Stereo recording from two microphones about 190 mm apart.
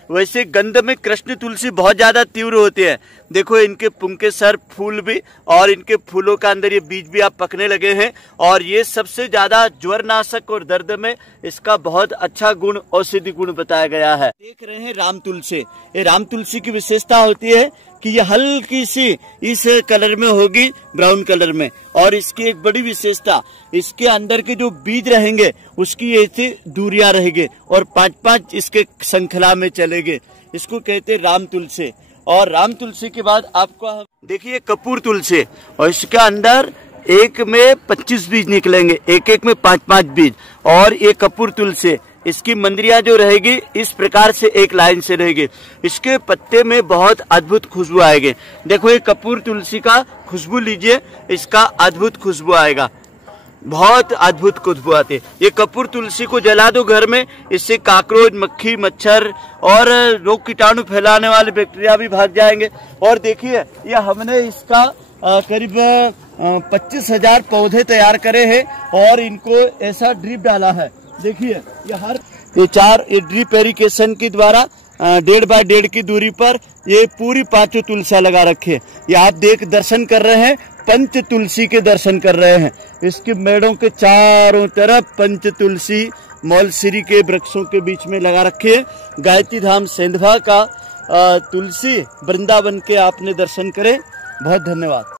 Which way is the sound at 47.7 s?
Centre (ahead or behind).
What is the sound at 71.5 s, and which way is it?
Speech, 40° right (ahead or behind).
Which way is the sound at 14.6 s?
35° right (ahead or behind).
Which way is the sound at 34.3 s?
Centre (ahead or behind).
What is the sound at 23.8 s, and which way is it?
Speech, 30° right (ahead or behind).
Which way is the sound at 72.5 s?
30° right (ahead or behind).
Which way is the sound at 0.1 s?
5° left (ahead or behind).